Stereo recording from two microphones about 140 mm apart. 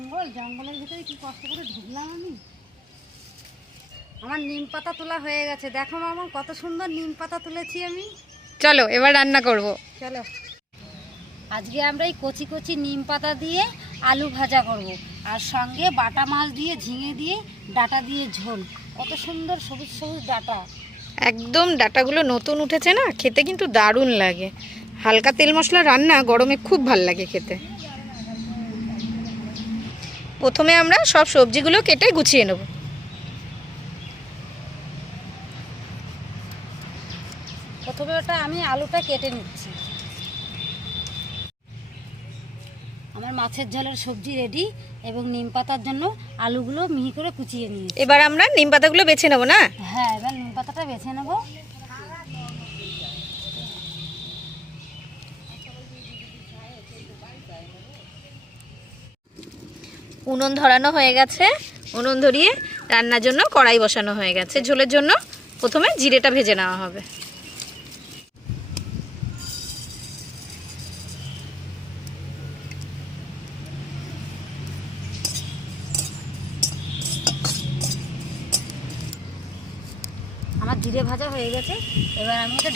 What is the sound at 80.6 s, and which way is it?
Speech, 10° left (ahead or behind).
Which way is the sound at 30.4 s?
Centre (ahead or behind).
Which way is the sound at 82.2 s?
Centre (ahead or behind).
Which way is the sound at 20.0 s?
40° right (ahead or behind).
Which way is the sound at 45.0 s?
55° right (ahead or behind).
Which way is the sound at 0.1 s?
45° right (ahead or behind).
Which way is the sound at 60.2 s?
5° right (ahead or behind).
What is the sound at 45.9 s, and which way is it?
Speech, 40° right (ahead or behind).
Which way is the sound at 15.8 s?
40° right (ahead or behind).